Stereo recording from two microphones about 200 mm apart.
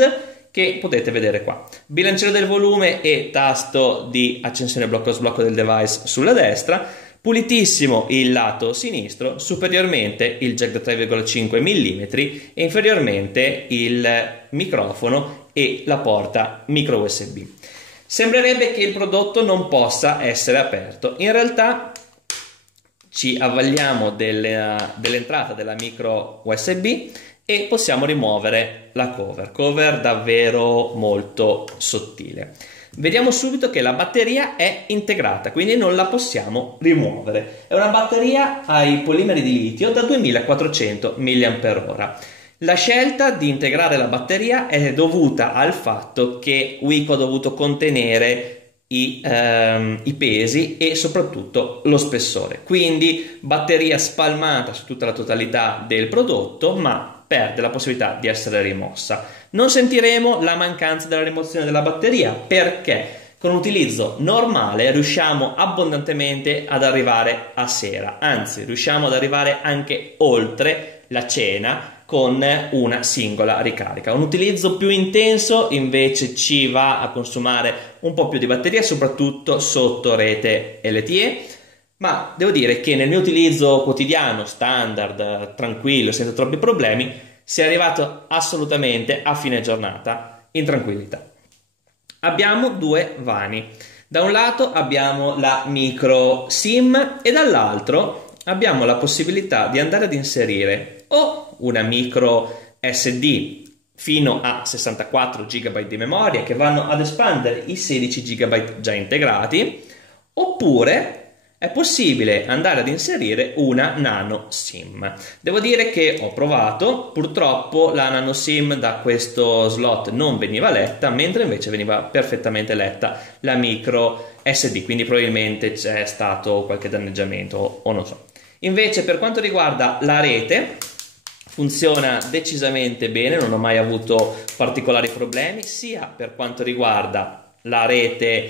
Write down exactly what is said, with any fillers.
che potete vedere qua. Bilanciere del volume e tasto di accensione blocco sblocco del device sulla destra. Pulitissimo il lato sinistro, superiormente il jack da tre virgola cinque millimetri e inferiormente il microfono e la porta micro U S B. Sembrerebbe che il prodotto non possa essere aperto, in realtà ci avvaliamo dell'entrata della micro U S B e possiamo rimuovere la cover, cover davvero molto sottile. Vediamo subito che la batteria è integrata, quindi non la possiamo rimuovere. È una batteria ai polimeri di litio da duemilaquattrocento milliamperi ora. La scelta di integrare la batteria è dovuta al fatto che Wico ha dovuto contenere I, ehm, i pesi e soprattutto lo spessore, quindi batteria spalmata su tutta la totalità del prodotto, ma perde la possibilità di essere rimossa. Non sentiremo la mancanza della rimozione della batteria perché con utilizzo normale riusciamo abbondantemente ad arrivare a sera, anzi riusciamo ad arrivare anche oltre la cena con una singola ricarica. Un utilizzo più intenso invece ci va a consumare un po' più di batteria, soprattutto sotto rete L T E, ma devo dire che nel mio utilizzo quotidiano, standard, tranquillo, senza troppi problemi, si è arrivato assolutamente a fine giornata in tranquillità. Abbiamo due vani. Da un lato abbiamo la micro SIM e dall'altro abbiamo la possibilità di andare ad inserire o una micro S D fino a sessantaquattro giga di memoria che vanno ad espandere i sedici giga già integrati, oppure è possibile andare ad inserire una nano SIM. Devo dire che ho provato, purtroppo la nano SIM da questo slot non veniva letta, mentre invece veniva perfettamente letta la micro S D, quindi probabilmente c'è stato qualche danneggiamento o non so. Invece per quanto riguarda la rete funziona decisamente bene, non ho mai avuto particolari problemi sia per quanto riguarda la rete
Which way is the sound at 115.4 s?
50° left (ahead or behind).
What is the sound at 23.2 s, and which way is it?
Speech, 50° left (ahead or behind).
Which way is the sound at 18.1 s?
55° left (ahead or behind).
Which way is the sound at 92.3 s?
50° left (ahead or behind).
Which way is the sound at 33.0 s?
50° left (ahead or behind).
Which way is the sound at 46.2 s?
45° left (ahead or behind).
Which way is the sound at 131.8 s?
45° left (ahead or behind).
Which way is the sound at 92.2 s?
50° left (ahead or behind).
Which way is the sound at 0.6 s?
55° left (ahead or behind).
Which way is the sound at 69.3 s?
45° left (ahead or behind).